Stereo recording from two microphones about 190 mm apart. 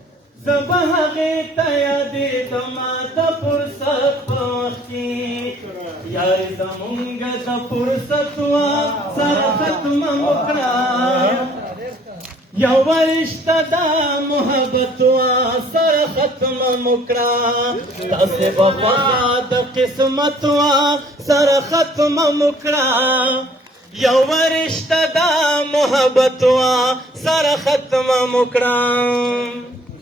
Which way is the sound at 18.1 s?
35° right (ahead or behind).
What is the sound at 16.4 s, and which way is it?
Music, 50° right (ahead or behind).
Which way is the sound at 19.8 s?
20° right (ahead or behind).